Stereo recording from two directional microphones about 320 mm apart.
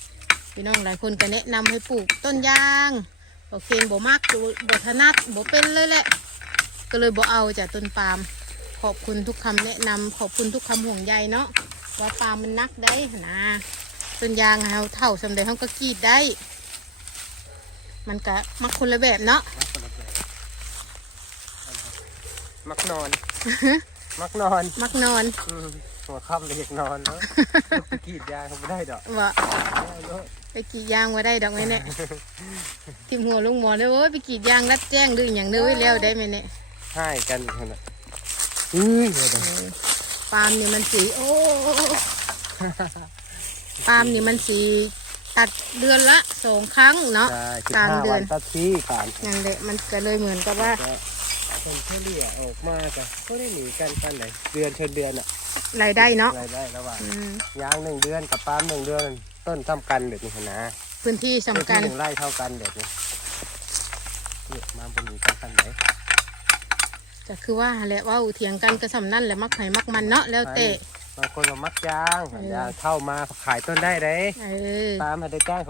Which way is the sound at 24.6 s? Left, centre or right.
Centre.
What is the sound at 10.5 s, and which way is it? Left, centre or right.
Speech, right.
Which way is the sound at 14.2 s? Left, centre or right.
Centre.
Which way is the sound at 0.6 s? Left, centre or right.
Right.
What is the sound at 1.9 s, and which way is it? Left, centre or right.
A child's voice, right.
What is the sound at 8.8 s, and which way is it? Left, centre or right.
Speech, right.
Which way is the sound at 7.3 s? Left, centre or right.
Centre.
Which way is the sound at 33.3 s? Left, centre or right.
Centre.